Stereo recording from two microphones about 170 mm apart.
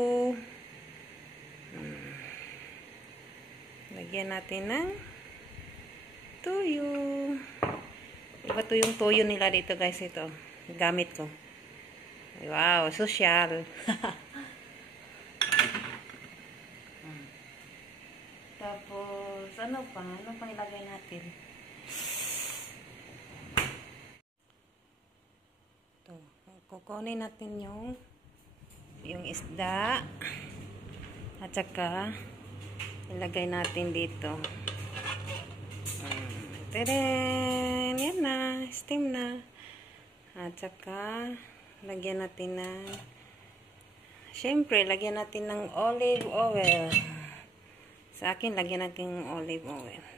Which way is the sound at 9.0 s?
20° left (ahead or behind).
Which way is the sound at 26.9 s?
10° left (ahead or behind).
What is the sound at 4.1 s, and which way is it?
Speech, 15° left (ahead or behind).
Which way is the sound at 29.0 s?
Centre (ahead or behind).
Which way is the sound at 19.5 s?
10° left (ahead or behind).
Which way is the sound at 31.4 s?
10° left (ahead or behind).